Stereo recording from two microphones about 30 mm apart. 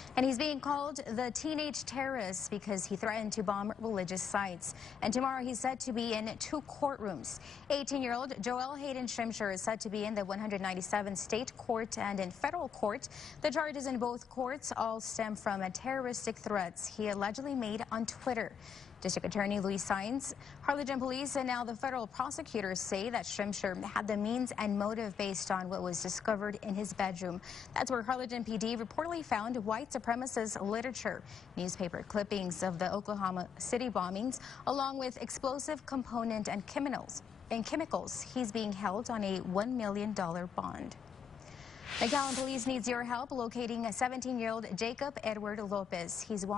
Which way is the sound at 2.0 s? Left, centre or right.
Left.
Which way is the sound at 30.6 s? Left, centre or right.
Left.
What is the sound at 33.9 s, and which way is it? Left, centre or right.
A woman's voice, left.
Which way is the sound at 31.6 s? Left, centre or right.
Centre.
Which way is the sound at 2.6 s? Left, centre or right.
Centre.